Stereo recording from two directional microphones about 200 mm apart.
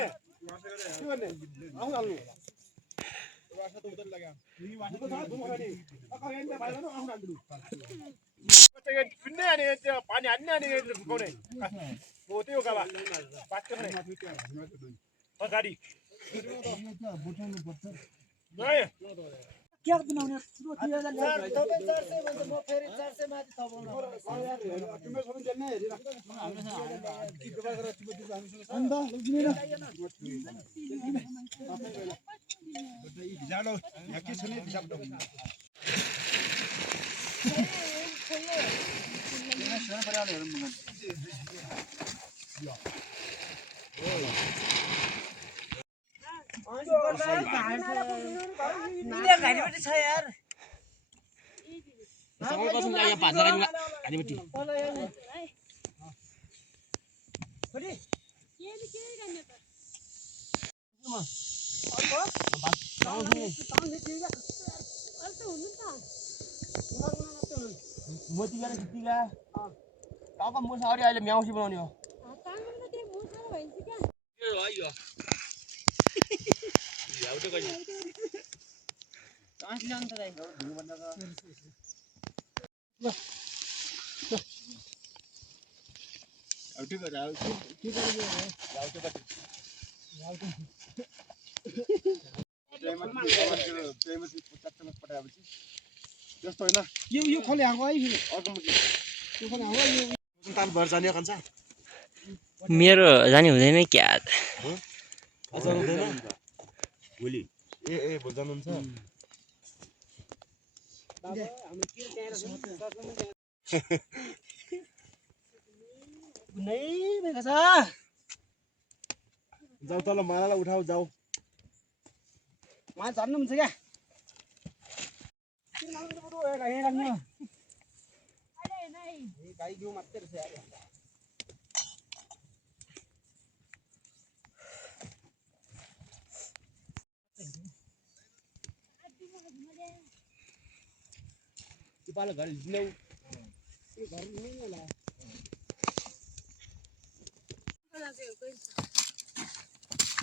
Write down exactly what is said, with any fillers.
पाणी अन्य होते हो का गाडी क्या बनाउने Ini gak ada betul saya. Sama kau sudah yang pasar kan nggak ada betul. Beri. Iya ni kiri kan ya. Cuma. Apa? Nampak. Tahu ni. Tahu ni kiri. Altu unun tahu. Unun unun altu. Mau tiga ni tiga. Kau kan mau sehari aja miau sih belum ni. Tahu ni tu dia mau sehari baik sih kan. Iya ayo. Ya udah kau ni. Aslan tu dah. Lah. Auto kau dah. Kita ni. Auto kau. Auto. Payment payment पचास में पड़ा है बच्ची। Just तो है ना। ये ये खोले आंगो आई भी। और कम बच्ची। ये खोले आंगो ये। तुम ताल बाहर जाने का कौन सा? मेरो जाने होते हैं क्या? अच्छा होते हैं ना? बोली। ए ए बोल जाने उनसे। नहीं मैं कैसा? जाओ तो लो माला ला उठाओ जाओ। मां जान नम से क्या? कितना तो बोलो है कहीं रखने। अरे नहीं। ये गाड़ी क्यों मत कर से आ रहा? Kepala garis neu. Ini garis neu lah.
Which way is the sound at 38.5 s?
50° left (ahead or behind).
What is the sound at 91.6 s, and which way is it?
Speech, 10° left (ahead or behind).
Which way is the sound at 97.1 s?
40° left (ahead or behind).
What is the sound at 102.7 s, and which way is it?
Speech, 10° left (ahead or behind).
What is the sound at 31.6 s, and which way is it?
Speech, 40° left (ahead or behind).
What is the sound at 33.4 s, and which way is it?
Speech, 60° left (ahead or behind).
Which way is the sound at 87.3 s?
25° right (ahead or behind).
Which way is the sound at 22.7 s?
50° left (ahead or behind).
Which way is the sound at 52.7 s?
35° left (ahead or behind).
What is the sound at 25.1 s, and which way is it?
Speech, 25° right (ahead or behind).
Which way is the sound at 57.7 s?
25° left (ahead or behind).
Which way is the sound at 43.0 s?
55° left (ahead or behind).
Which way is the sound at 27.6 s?
10° right (ahead or behind).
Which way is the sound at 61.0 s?
20° left (ahead or behind).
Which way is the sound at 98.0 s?
65° left (ahead or behind).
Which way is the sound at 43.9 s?
40° left (ahead or behind).